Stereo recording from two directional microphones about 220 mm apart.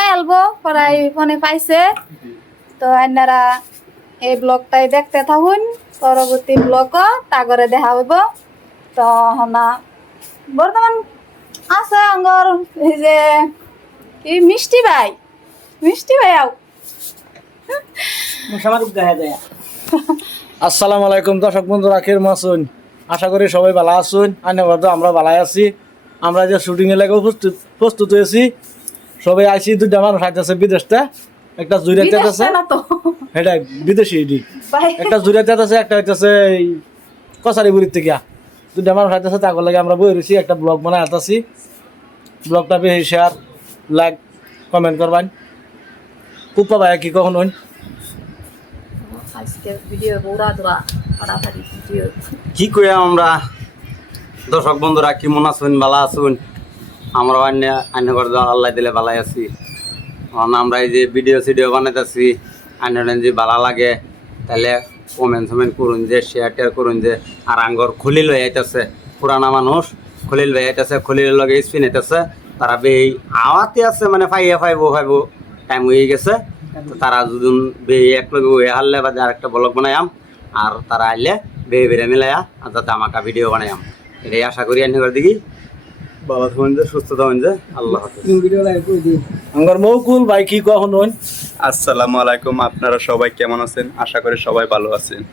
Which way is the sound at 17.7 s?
Centre (ahead or behind).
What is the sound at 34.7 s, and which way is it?
Speech, 20° left (ahead or behind).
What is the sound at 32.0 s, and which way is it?
Speech, 15° left (ahead or behind).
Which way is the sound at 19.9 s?
15° left (ahead or behind).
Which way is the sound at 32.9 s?
Centre (ahead or behind).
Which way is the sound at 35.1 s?
5° right (ahead or behind).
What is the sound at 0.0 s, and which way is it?
Speech, 5° right (ahead or behind).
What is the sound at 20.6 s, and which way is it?
Speech, 5° right (ahead or behind).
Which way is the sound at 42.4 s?
Centre (ahead or behind).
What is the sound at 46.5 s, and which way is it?
A man's voice, centre (ahead or behind).